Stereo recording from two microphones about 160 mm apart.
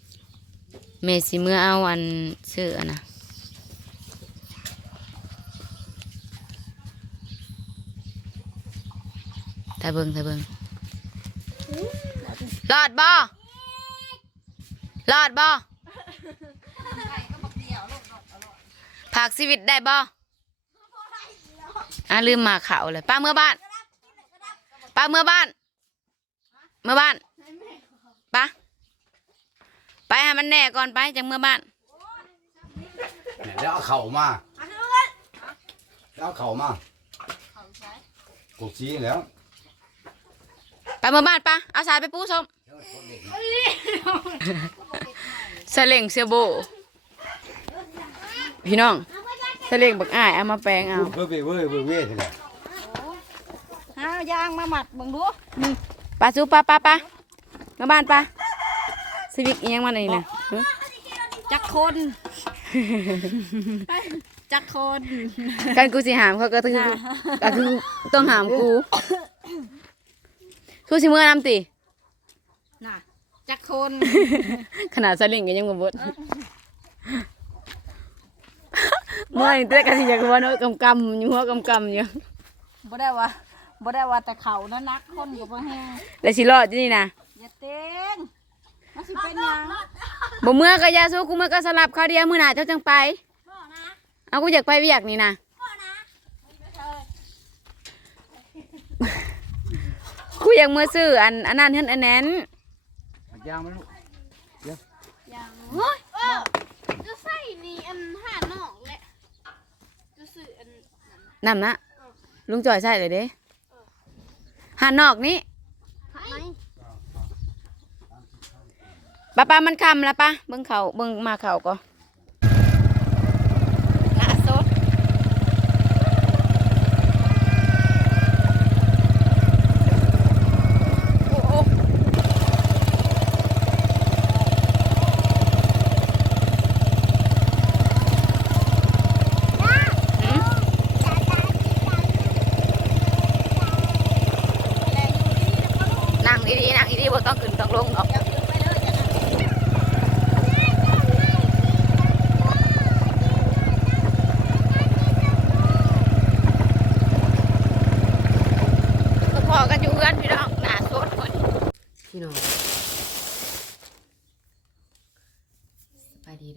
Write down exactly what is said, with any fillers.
แม่สิเมื่อเอาอันเสื้อนะตาเบิงตาเบิงรอดบ่รอดบ่ผักชีวิตได้บ่อ่ะลืมมาเขาเลยป้าเมื่อบ้านป้าเมื่อบ้านเมื่อบ้านป้าไปให้มันแน่ก่อนไปจังเมื่อบ้านแล้วเอาเข่ามาแล้วเอาเข่ามากุกชีแล้วไปเมื่อบ้านป้าเอาสายไปปูส้มเสล่งเสือโบพี่น้องเสล่งบักอ้ายเอามาแปลงเอาเพื่อไปเว้ยเว้ยเว้ยทีละเอายางมาหมัดบังดูนี่ป้าซูป้าป้าป้าเมื่อบ้านป้าสวิกอีกยังมาไหนนะจักคนจักคนกันกูสิหามเขาก็คือก็คือต้องหามกูทูสิเมื่อน้ำตีน่ะจักคนขนาดสลิงก็ยังมาบดเมื่อเต้กันสิอยากว่าเนาะกำกำอยู่หัวกำกำอยู่บ่ได้ว่าบ่ได้ว่าแต่เขานะนักคนกับบ่แห้งแล้วสิรอดนี่นะอย่าเต้งมันสิเป็นยังบ่เมื่อก็ยาสู้กูเมื่อก็สลับเขาเดียวมื้อหน้าเจ้าจังไปเอากูอยากไปเวียกนี่นะกูอยากเมื่อซื้ออันอันนั้นเห็นอันนั้นยางมันลูกเดี๋ยวยางเฮ้ยเออจะใส่นี่อันห่าหนองแหละจะซื้ออันนั่นนะลุงจ่อยใส่เลยเด้ห่านอกนี้ป้าป้ามันคำแล้วป้าเบิ้งเขาเบิ้งมาเขาก็หน้าสดโอ้โหนั่งดีๆนั่งดีๆบ่ต้องขึ้นต้องลงหรอกพี่น้องไปดี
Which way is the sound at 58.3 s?
25° left (ahead or behind).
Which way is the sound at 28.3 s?
15° left (ahead or behind).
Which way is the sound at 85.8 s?
10° right (ahead or behind).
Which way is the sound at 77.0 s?
15° right (ahead or behind).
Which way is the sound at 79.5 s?
15° right (ahead or behind).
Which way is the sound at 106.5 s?
20° left (ahead or behind).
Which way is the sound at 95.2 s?
15° right (ahead or behind).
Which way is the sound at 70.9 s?
Centre (ahead or behind).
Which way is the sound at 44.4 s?
20° left (ahead or behind).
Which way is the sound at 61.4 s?
45° right (ahead or behind).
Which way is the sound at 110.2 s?
5° right (ahead or behind).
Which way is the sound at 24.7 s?
15° left (ahead or behind).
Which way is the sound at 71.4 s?
5° right (ahead or behind).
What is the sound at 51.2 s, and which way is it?
Speech, 40° left (ahead or behind).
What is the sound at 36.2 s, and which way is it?
Speech, 35° right (ahead or behind).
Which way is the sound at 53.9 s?
Centre (ahead or behind).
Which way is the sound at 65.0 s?
10° right (ahead or behind).